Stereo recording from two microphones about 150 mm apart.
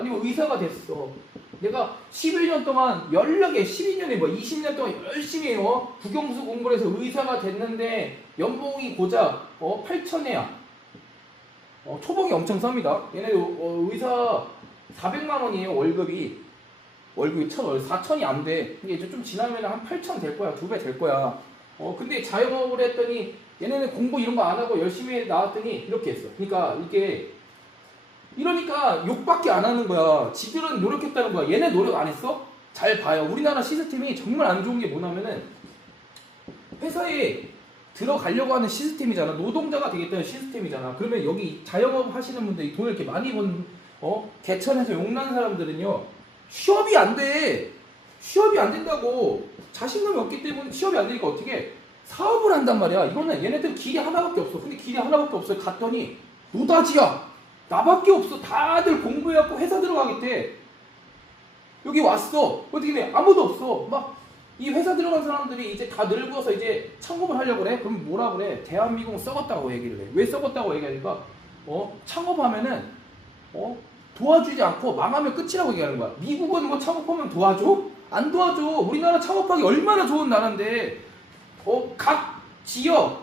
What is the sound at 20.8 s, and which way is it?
A man's voice, 20° right (ahead or behind).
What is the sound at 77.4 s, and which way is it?
A man's voice, 15° right (ahead or behind).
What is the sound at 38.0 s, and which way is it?
A man's voice, 15° right (ahead or behind).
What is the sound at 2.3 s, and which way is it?
A man's voice, 10° right (ahead or behind).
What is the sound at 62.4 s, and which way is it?
Speech, 20° right (ahead or behind).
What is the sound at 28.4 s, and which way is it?
A man's voice, 15° right (ahead or behind).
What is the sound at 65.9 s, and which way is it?
A man's voice, 15° right (ahead or behind).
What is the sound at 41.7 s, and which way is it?
Speech, 10° right (ahead or behind).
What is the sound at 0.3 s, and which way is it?
Speech, 5° right (ahead or behind).